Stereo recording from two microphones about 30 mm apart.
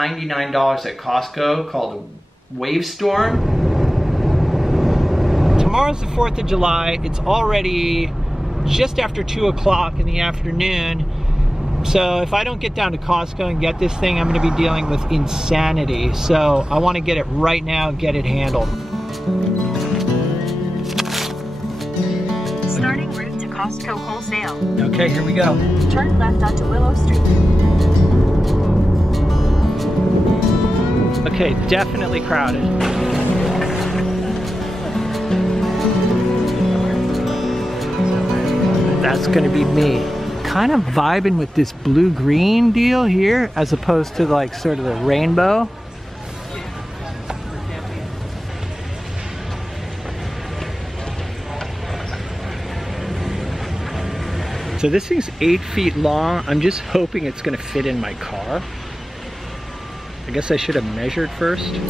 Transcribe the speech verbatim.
ninety-nine dollars at Costco called a Wavestorm. Tomorrow's the fourth of July. It's already just after two o'clock in the afternoon. So if I don't get down to Costco and get this thing, I'm gonna be dealing with insanity. So I wanna get it right now, get it handled. Starting route to Costco Wholesale. Okay, here we go. Turn left onto Willow Street. Okay, definitely crowded. That's gonna be me. Kind of vibing with this blue-green deal here as opposed to like sort of the rainbow. So this thing's eight feet long. I'm just hoping it's gonna fit in my car. I guess I should have measured first.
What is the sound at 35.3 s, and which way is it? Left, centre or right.
Music, centre.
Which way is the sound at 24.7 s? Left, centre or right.
Centre.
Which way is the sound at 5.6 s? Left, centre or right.
Right.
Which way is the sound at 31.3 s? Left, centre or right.
Centre.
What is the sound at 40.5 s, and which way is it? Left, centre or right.
Speech, centre.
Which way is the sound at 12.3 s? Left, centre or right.
Centre.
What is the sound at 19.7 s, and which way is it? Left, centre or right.
Music, centre.